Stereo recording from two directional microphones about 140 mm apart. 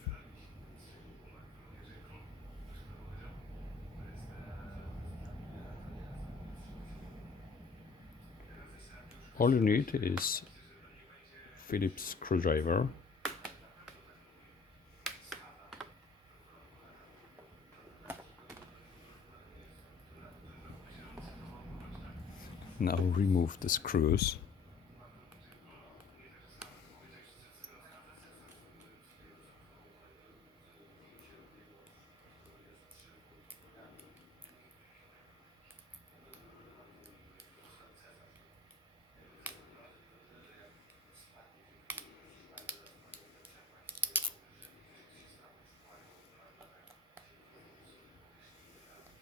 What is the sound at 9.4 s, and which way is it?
Speech, 85° left.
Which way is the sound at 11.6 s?
90° left.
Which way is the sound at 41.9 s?
15° right (ahead or behind).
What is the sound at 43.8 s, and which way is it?
Scissors, 10° right (ahead or behind).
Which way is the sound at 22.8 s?
85° left.